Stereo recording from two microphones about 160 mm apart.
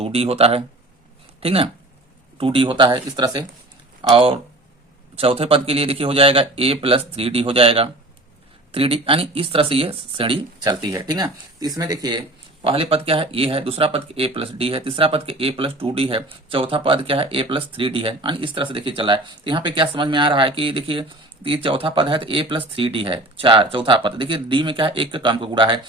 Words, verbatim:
To D होता है, ठीक ना, टू डी होता है इस तरह से। और चौथे पद के लिए देखिए हो जाएगा ए प्लस थ्री डी हो जाएगा, थ्री डी, यानी इस तरह से ये श्रेणी चलती है, ठीक ना। इसमें देखिए पहले पद क्या है, ए है, दूसरा पद के ए प्लस डी है, तीसरा पद के ए प्लस टू डी है, चौथा पद क्या है, ए प्लस थ्री डी है, यानी इस तरह से देखिए चला है। तो यहाँ पे क्या समझ में आ रहा है कि देखिए ये चौथा पद है तो ए प्लस थ्री डी है, चार, चौथा पद। देखिए डी में क्या है, एक का क्रम का गुणा है,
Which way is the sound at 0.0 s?
40° right (ahead or behind).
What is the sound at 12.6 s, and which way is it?
Speech, 35° right (ahead or behind).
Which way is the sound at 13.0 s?
35° right (ahead or behind).